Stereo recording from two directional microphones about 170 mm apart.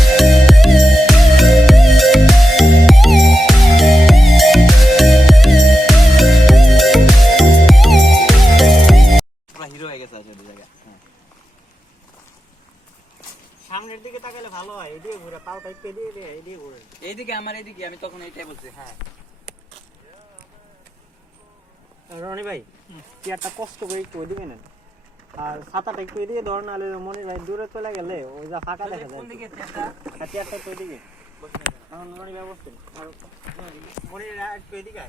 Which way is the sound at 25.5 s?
25° right (ahead or behind).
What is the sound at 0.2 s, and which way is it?
Music, centre (ahead or behind).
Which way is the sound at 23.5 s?
20° right (ahead or behind).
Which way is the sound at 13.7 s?
35° left (ahead or behind).